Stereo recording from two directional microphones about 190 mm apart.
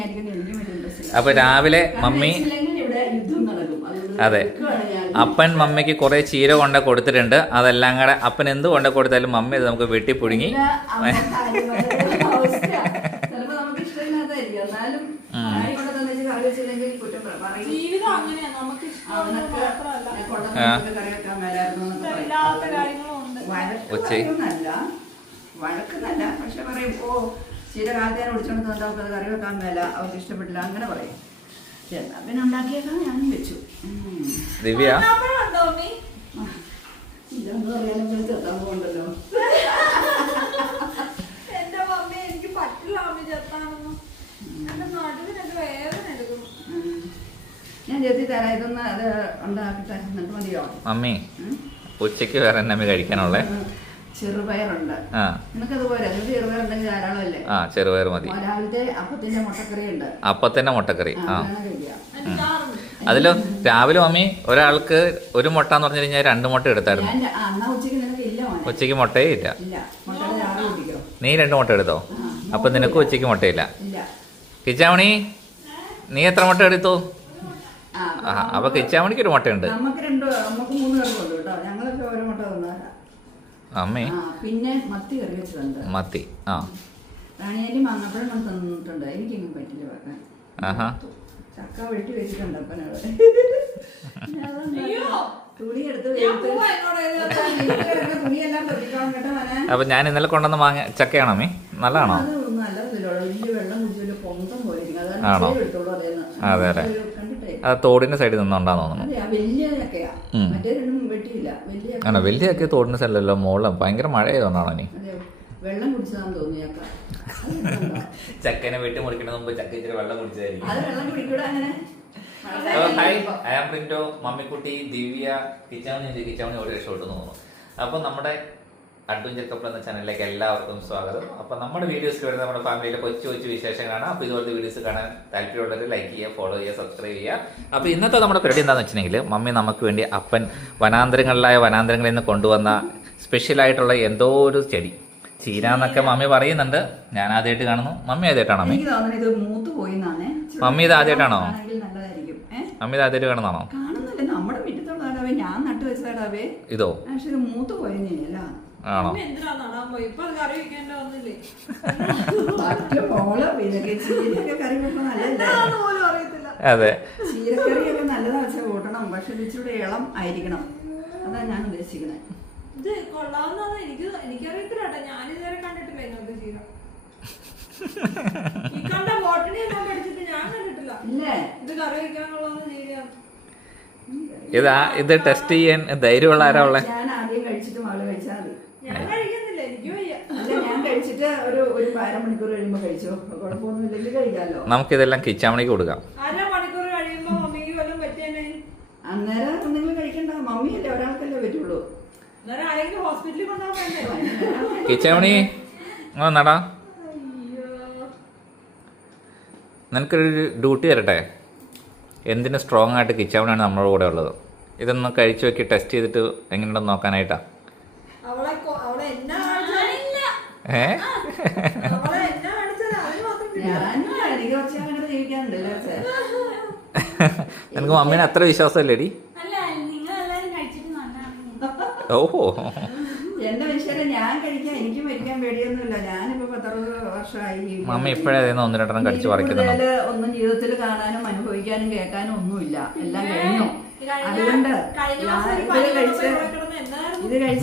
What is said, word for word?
അപ്പൊ രാവിലെ മമ്മി അതെ അപ്പൻ മമ്മിക്ക് കുറെ ചീര കൊണ്ട് കൊടുത്തിട്ടുണ്ട്. അതെല്ലാം കൂടെ അപ്പൻ എന്ത് കൊണ്ട് കൊടുത്താലും മമ്മി അത് നമുക്ക് വെട്ടി പുഴുങ്ങി വഴക്കുന്നല്ല, പക്ഷെ പറയും ഓ ചീര കാലത്തേനെ ഒടിച്ചോണ്ട് അവർക്ക് അത് കറി വെക്കാൻ മേല, അവർക്ക് ഇഷ്ടപ്പെട്ടില്ല, അങ്ങനെ പറയും. എന്നാ പിന്നെ ഉണ്ടാക്കിയേക്കാൻ ഞാനും വെച്ചു. ദിവ്യ ഇതൊന്നും അറിയാനും ചെത്താമ്പോണ്ടല്ലോ. എന്റെ മമ്മി എനിക്ക് പറ്റില്ല അമ്മി ചെത്താനൊന്നും, എന്റെ നടുവിനൊക്കെ വേദന എടുക്കും. ഞാൻ ചെത്തി തരാം, ഇതൊന്ന് അത് ഉണ്ടാക്കിട്ട് എന്നിട്ട് മതിയോ? മമ്മി ഉച്ചക്ക് വേറെ എന്നാ കഴിക്കാനുള്ളേ? ചെറുപയറുണ്ട്, നിനക്കത് പോരാ? ചെറുപയറുണ്ടെങ്കിൽ ധാരാളമല്ലേ? ആ ചെറുപയർ മതി. രാവിലത്തെ അപ്പത്തിന്റെ മുട്ടക്കറി ഉണ്ട്. അപ്പത്തിന്റെ മുട്ടക്കറി ആ അതിലും രാവിലെ മമ്മി ഒരാൾക്ക് ഒരു മുട്ട എന്ന് പറഞ്ഞു കഴിഞ്ഞാൽ രണ്ട് മുട്ട എടുത്തായിരുന്നു. ഉച്ചക്ക് മുട്ടയേ ഇല്ല. നീ രണ്ട് മുട്ട എടുത്തോ? അപ്പൊ നിനക്ക് ഉച്ചക്ക് മുട്ടയില്ല. കിച്ചാമണി നീ എത്ര മുട്ട എടുത്തു? ആ അപ്പൊ കിച്ചാമണിക്ക് ഒരു മുട്ടയുണ്ട്. അമ്മേ പിന്നെ മത്തി കറി വെച്ചിട്ടുണ്ട്. മത്തി ആ റാണിയേലി മാങ്ങപ്പഴം തന്നിട്ടുണ്ട്. എനിക്കെങ്കിലും പറ്റില്ല വെക്കാൻ. ചക്ക വെട്ടി വെച്ചിട്ടുണ്ട് അപ്പനോട്. തുണി എടുത്ത് തുണിയെല്ലാം പറ്റിക്കാൻ കേട്ടോ. അപ്പൊ ഞാൻ ഇന്നലെ കൊണ്ടുവന്ന മാങ്ങ ചക്കയാണോ മീ? നല്ലതാണോ? വലിയ വെള്ളം കുടിച്ചു പൊന്തം പോലെ അതെ അതെ. അത് തോടിന്റെ സൈഡിൽ നിന്നുണ്ടാന്ന് തോന്നുന്നു. ആണോ? വലിയ ചക്ക തോടിന്റെ സൈഡിലല്ലോ, മുകളിൽ ഭയങ്കര മഴയായതുകൊണ്ടാണോ നീ? വെള്ളം കുടിച്ചതാന്ന് തോന്നിയ ചക്കനെ വെട്ടി മുറിക്കുന്ന മുമ്പ് ചക്ക ഇച്ചിരി വെള്ളം കുടിച്ചതായിരിക്കും. Hi, I am Printo. Mammikutty, ദിവ്യ, കിച്ചാമണി ഉണ്ട്. കിച്ചാമണി ഒരു രക്ഷപ്പെട്ടു തോന്നുന്നു. അപ്പൊ നമ്മുടെ അഡ്വഞ്ചർ കപ്പിൾ എന്ന ചാനലിലേക്ക് എല്ലാവർക്കും സ്വാഗതം. അപ്പൊ നമ്മുടെ വീഡിയോസ് വരുന്നത് നമ്മുടെ ഫാമിലിയിലെ കൊച്ചു കൊച്ചു വിശേഷങ്ങളാണ്. അപ്പൊ ഇതുപോലത്തെ വീഡിയോസ് കാണാൻ താല്പര്യമുള്ളവർ ലൈക്ക് ചെയ്യുക, ഫോളോ ചെയ്യുക, സബ്സ്ക്രൈബ് ചെയ്യുക. അപ്പൊ ഇന്നത്തെ നമ്മുടെ പരിപാടി എന്താണെന്ന് വെച്ചിട്ടുണ്ടെങ്കിൽ, മമ്മി നമുക്ക് വേണ്ടി അപ്പൻ വനാന്തരങ്ങളിലായ വനാന്തരങ്ങളിൽ നിന്ന് കൊണ്ടുവന്ന സ്പെഷ്യലായിട്ടുള്ള എന്തോ ഒരു ചെടി, ചീര എന്നൊക്കെ മമ്മി പറയുന്നുണ്ട്. ഞാൻ ആദ്യമായിട്ട് കാണുന്നു. മമ്മി ആദ്യമായിട്ടാണോ? മമ്മി ഇത് ആദ്യമായിട്ടാണോ? മമ്മി ഇത് ആദ്യമായിട്ട് കാണുന്നതാണോ? ഇതോ ആണോ? അതെ ചീരക്കറിയൊക്കെ നല്ലതാ വെച്ചാൽ കൂട്ടണം, പക്ഷെ ഇച്ചിരി ഇളം ആയിരിക്കണം. അതാ ഞാൻ ഉദ്ദേശിക്കുന്നത്. ഇത് കൊള്ളാവുന്നതാണ്. എനിക്ക് എനിക്കറിയത്തില്ല കേട്ടോ, ഞാനിതുവരെ കണ്ടിട്ടില്ല ഇങ്ങനത്തെ ചീര. ഈ കണ്ട ബോട്ടണി എല്ലാം പഠിച്ചിട്ട് ഞാൻ കണ്ടിട്ടില്ല. ഇത് കറി വയ്ക്കാനുള്ളതെന്ന് ചീരയാണ്. ഇതാ ഇത് ടെസ്റ്റ് ചെയ്യാൻ ധൈര്യമുള്ള ആരാ ഉള്ളത്? ഞാൻ ആദ്യം കഴിച്ചിട്ട് മകള് കഴിച്ചാൽ മതി. ഞാൻ കഴിക്കുന്നില്ല, എനിക്ക് വയ്യ. അല്ല ഞാൻ കഴിച്ചിട്ട് ഒരു ഒരു അരമണിക്കൂർ കഴിയുമ്പോ കഴിച്ചോ, കുഴപ്പമൊന്നുമില്ലെങ്കിൽ കഴിക്കാമല്ലോ. നമുക്കിതെല്ലാം കിച്ചാമണിക്ക് കൊടുക്കാം. അരമണിക്കൂർ കഴിയുമ്പോ മമ്മിക്ക് വല്ലതും പറ്റിയെന്നെ അന്നേരം എന്തെങ്കിലും കഴിക്കണ്ട. മമ്മിയല്ലേ ഒരാൾക്കല്ലേ പറ്റുള്ളൂ. അന്നേരം ആരെങ്കിലും ഹോസ്പിറ്റലിൽ കൊണ്ടുപോകാൻ കിച്ചാമണി നടാ. നിനക്കൊരു ഡ്യൂട്ടി തരട്ടെ. എന്തിന് സ്ട്രോങ് ആയിട്ട് കിച്ചാമണിയാണ് നമ്മുടെ കൂടെ ഉള്ളത്. ഇതൊന്ന് കഴിച്ചു വെക്കി ടെസ്റ്റ് ചെയ്തിട്ട് എങ്ങനെയുണ്ടെന്ന് നോക്കാനായിട്ടാ. ഏ നിനക്ക് മമ്മീനെ അത്ര വിശ്വാസമല്ലേടി? ഓഹോ എന്റെ വിഷയം ഞാൻ കഴിക്കാൻ എനിക്ക് മരിക്കാൻ പേടിയൊന്നുമില്ല. ഞാനിപ്പോ പത്തറുപത് വർഷമായി. മമ്മി ഇപ്പഴേ ഒന്ന് രണ്ടെണ്ണം കടിച്ചു പറിക്കുന്നത് ഒന്നും ജീവിതത്തിൽ കാണാനും അനുഭവിക്കാനും കേൾക്കാനും ഒന്നുമില്ല. എല്ലാം കഴിഞ്ഞു. അതുകൊണ്ട് ഇത് കഴിച്ച് ഇത് കഴിച്ച്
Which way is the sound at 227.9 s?
20° right (ahead or behind).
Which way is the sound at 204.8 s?
25° right (ahead or behind).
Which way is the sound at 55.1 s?
10° right (ahead or behind).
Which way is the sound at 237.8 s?
5° right (ahead or behind).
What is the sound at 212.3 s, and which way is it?
Speech, 10° right (ahead or behind).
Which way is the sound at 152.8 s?
Centre (ahead or behind).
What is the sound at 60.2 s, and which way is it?
A man's voice, 5° right (ahead or behind).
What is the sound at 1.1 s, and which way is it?
Speech, centre (ahead or behind).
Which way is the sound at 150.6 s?
Centre (ahead or behind).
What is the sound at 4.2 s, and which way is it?
Speech, centre (ahead or behind).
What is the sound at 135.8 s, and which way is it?
Speech, 15° right (ahead or behind).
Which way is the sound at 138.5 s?
Centre (ahead or behind).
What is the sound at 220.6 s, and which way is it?
Speech, 5° right (ahead or behind).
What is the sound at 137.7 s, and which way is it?
A man's voice, 45° left (ahead or behind).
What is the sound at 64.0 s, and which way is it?
Speech, 25° left (ahead or behind).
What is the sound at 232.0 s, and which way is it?
A man's voice, 15° right (ahead or behind).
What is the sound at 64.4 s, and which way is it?
A man's voice, centre (ahead or behind).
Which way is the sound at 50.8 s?
10° right (ahead or behind).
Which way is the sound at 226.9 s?
10° right (ahead or behind).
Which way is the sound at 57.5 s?
5° right (ahead or behind).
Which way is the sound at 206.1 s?
5° right (ahead or behind).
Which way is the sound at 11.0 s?
Centre (ahead or behind).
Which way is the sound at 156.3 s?
5° left (ahead or behind).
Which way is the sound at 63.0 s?
5° right (ahead or behind).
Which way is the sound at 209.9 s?
15° right (ahead or behind).